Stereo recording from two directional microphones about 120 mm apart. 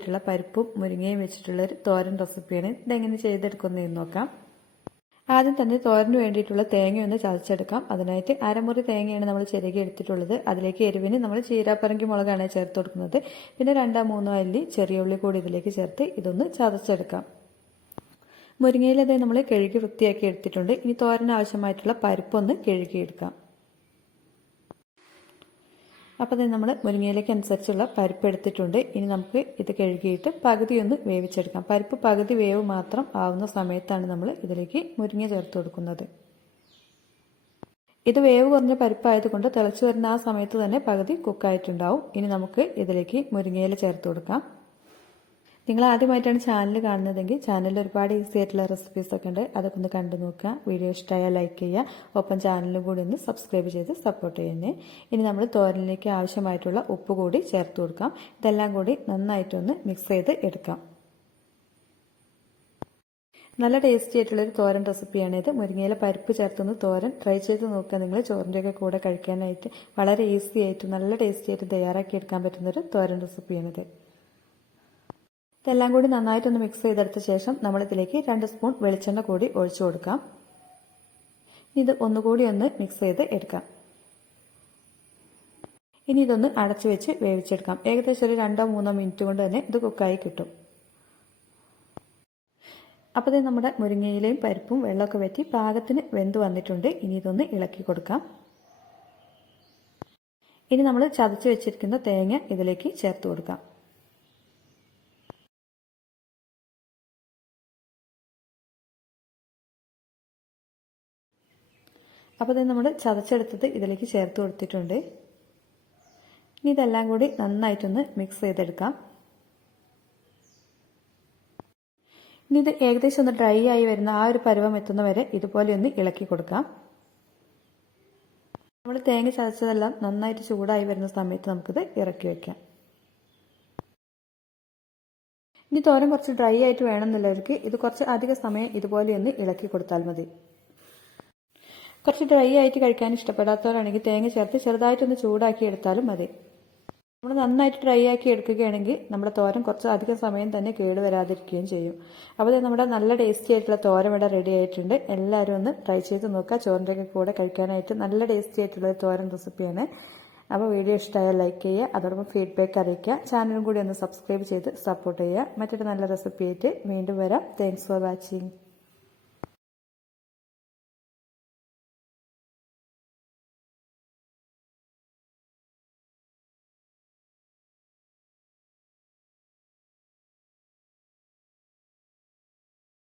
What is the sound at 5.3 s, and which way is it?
A woman's voice, 55° left (ahead or behind).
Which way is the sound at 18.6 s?
55° left (ahead or behind).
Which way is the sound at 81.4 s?
40° left (ahead or behind).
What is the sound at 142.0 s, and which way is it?
A woman's voice, 45° left (ahead or behind).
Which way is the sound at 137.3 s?
30° left (ahead or behind).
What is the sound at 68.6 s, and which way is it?
A woman's voice, 35° left (ahead or behind).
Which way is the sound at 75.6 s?
45° left (ahead or behind).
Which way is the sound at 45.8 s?
60° left (ahead or behind).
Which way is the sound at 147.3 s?
50° left (ahead or behind).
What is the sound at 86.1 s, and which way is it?
A woman's voice, 40° left (ahead or behind).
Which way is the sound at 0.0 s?
45° left (ahead or behind).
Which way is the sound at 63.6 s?
45° left (ahead or behind).